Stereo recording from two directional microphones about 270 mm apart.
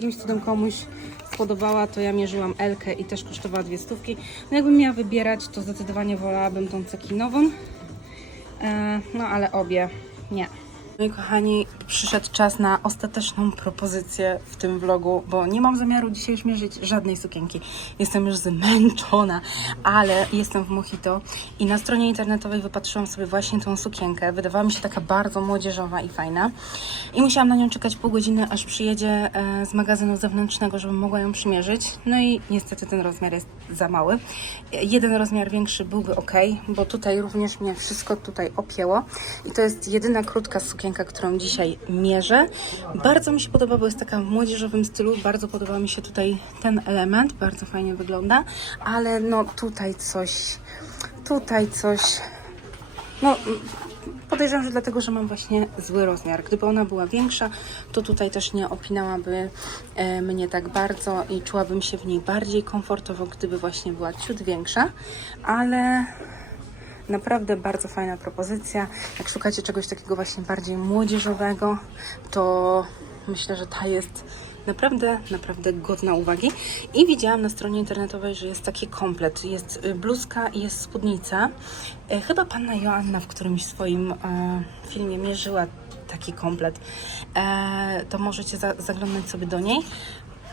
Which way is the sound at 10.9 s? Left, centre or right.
Right.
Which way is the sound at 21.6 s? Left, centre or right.
Right.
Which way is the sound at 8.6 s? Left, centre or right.
Centre.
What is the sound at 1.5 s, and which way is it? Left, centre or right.
Speech, centre.